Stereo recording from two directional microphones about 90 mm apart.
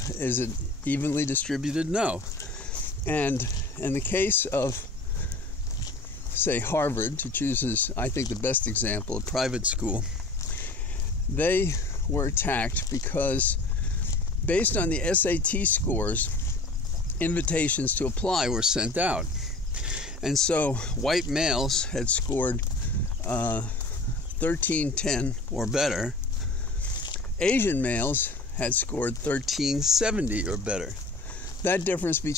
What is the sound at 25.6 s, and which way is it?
Speech, 5° right (ahead or behind).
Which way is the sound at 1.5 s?
5° right (ahead or behind).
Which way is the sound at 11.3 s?
20° left (ahead or behind).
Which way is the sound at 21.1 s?
5° right (ahead or behind).